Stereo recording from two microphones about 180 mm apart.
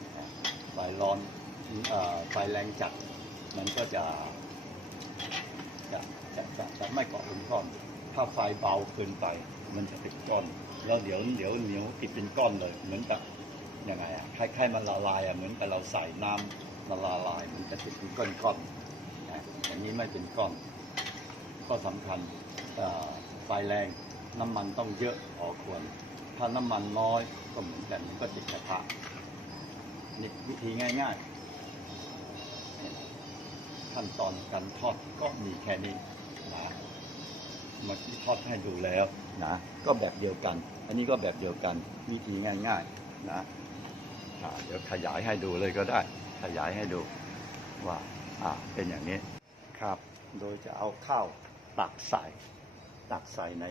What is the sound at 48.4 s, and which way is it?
Speech, centre (ahead or behind).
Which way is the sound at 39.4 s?
25° right (ahead or behind).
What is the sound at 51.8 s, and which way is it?
Speech, 10° right (ahead or behind).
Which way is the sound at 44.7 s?
5° left (ahead or behind).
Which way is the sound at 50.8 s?
20° right (ahead or behind).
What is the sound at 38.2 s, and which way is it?
Speech, 45° right (ahead or behind).